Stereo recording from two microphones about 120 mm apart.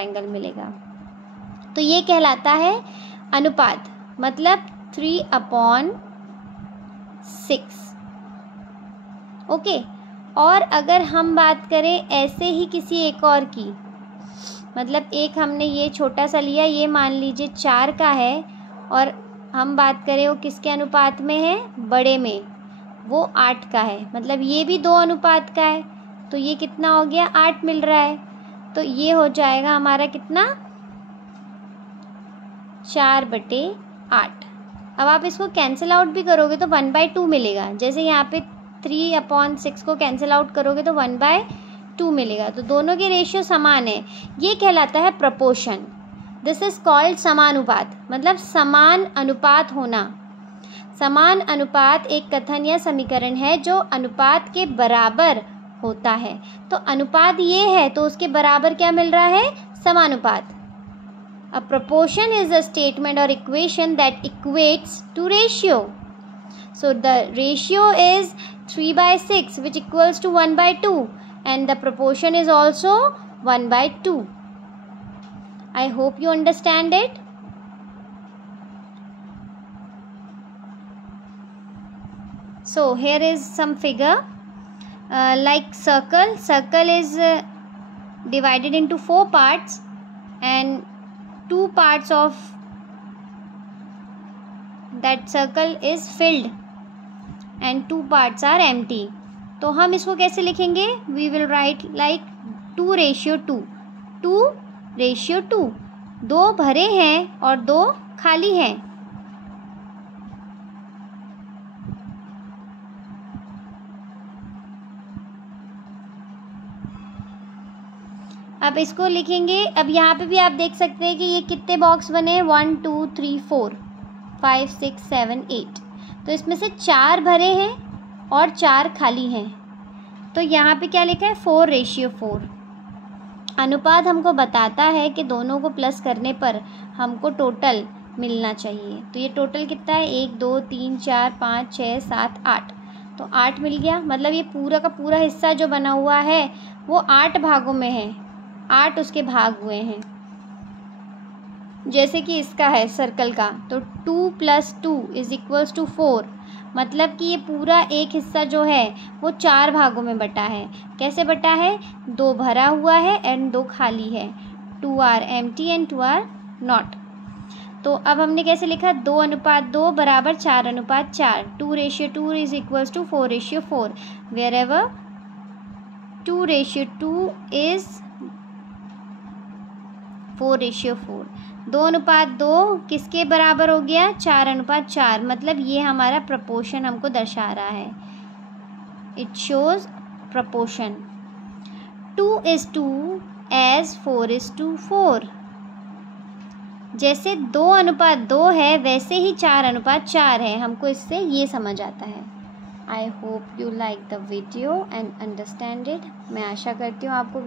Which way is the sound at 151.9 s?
50° right (ahead or behind).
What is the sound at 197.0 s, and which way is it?
A woman's voice, 75° right (ahead or behind).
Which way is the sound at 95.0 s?
75° right (ahead or behind).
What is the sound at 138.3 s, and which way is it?
A woman's voice, 50° right (ahead or behind).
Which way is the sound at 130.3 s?
75° right (ahead or behind).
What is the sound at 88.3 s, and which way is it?
A woman's voice, 90° right.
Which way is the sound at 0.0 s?
50° right (ahead or behind).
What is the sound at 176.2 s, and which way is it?
Speech, 90° right.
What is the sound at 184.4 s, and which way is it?
A woman's voice, 70° right (ahead or behind).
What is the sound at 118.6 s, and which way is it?
A child's voice, 65° right (ahead or behind).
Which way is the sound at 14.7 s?
55° right (ahead or behind).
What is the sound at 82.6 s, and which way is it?
A woman's voice, 40° right (ahead or behind).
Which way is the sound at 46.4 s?
45° right (ahead or behind).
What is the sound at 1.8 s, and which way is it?
A woman's voice, 50° right (ahead or behind).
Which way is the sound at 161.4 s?
50° right (ahead or behind).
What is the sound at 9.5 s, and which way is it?
A woman's voice, 50° right (ahead or behind).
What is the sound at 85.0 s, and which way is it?
A woman's voice, 90° right.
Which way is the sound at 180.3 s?
85° right.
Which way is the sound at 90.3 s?
75° right (ahead or behind).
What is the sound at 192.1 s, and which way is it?
A woman's voice, 75° right (ahead or behind).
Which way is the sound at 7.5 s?
50° right (ahead or behind).